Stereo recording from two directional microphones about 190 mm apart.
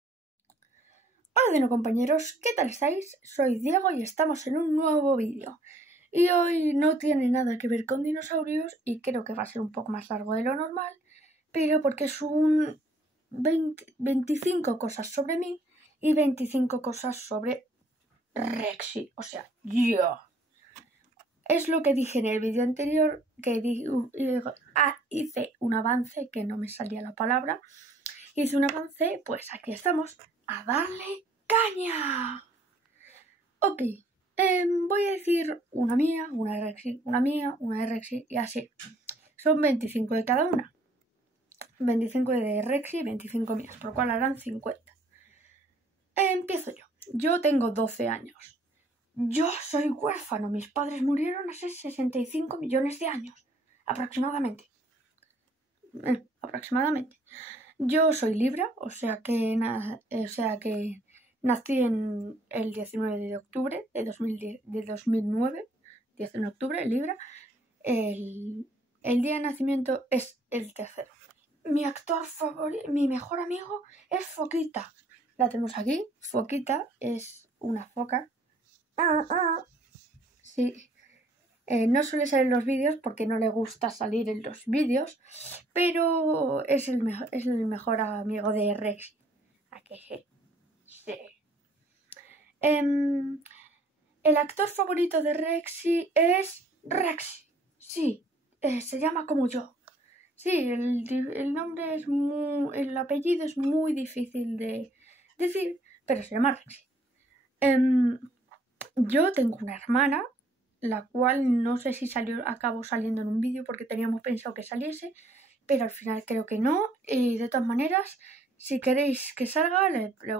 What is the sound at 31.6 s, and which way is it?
Speech, 35° left (ahead or behind).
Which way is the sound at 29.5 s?
10° right (ahead or behind).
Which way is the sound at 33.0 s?
35° left (ahead or behind).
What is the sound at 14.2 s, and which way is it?
Speech, 35° left (ahead or behind).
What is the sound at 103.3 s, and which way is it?
Speech, 35° left (ahead or behind).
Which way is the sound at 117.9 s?
35° left (ahead or behind).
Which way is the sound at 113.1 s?
40° left (ahead or behind).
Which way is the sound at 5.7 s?
15° right (ahead or behind).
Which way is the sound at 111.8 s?
10° right (ahead or behind).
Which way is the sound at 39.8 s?
10° right (ahead or behind).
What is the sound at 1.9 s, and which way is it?
Speech, 35° left (ahead or behind).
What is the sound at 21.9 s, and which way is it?
Speech, 35° left (ahead or behind).